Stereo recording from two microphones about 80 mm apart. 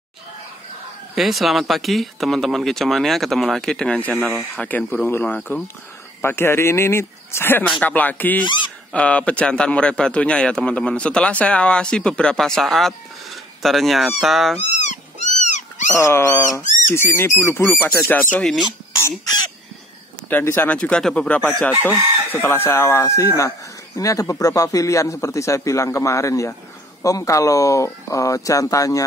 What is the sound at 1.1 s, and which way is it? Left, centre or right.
Speech, centre.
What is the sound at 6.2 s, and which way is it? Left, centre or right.
A man's voice, left.